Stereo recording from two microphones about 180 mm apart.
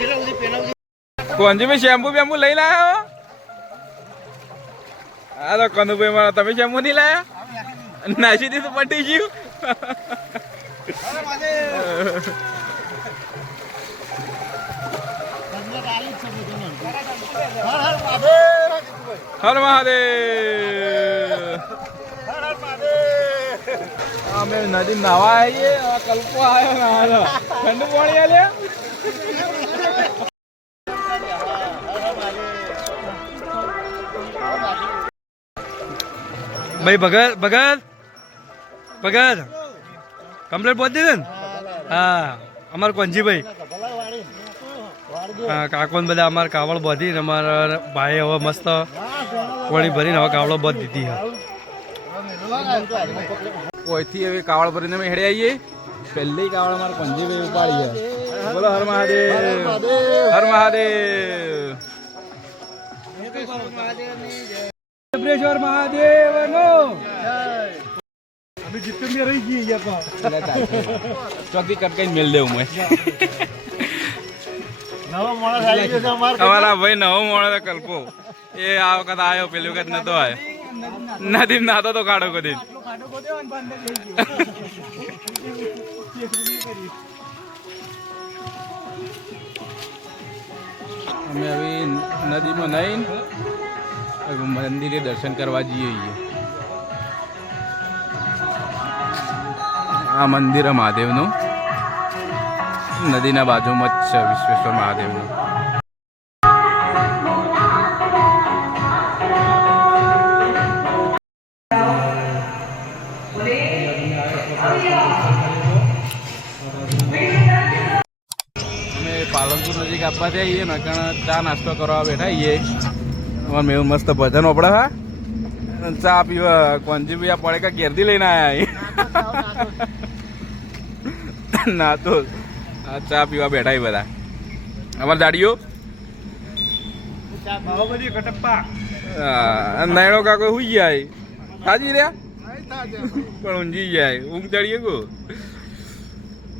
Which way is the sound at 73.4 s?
Centre (ahead or behind).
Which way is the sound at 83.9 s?
5° right (ahead or behind).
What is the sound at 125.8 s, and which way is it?
Speech, 15° left (ahead or behind).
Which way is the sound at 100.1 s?
15° right (ahead or behind).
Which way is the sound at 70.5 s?
35° left (ahead or behind).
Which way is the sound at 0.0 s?
70° right (ahead or behind).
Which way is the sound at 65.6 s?
35° right (ahead or behind).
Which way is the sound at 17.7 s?
30° right (ahead or behind).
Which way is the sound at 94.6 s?
5° right (ahead or behind).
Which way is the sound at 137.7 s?
50° left (ahead or behind).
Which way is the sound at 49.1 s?
20° left (ahead or behind).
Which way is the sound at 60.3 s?
5° right (ahead or behind).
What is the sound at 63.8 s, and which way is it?
Speech, 70° left (ahead or behind).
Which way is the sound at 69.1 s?
20° left (ahead or behind).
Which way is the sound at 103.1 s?
5° right (ahead or behind).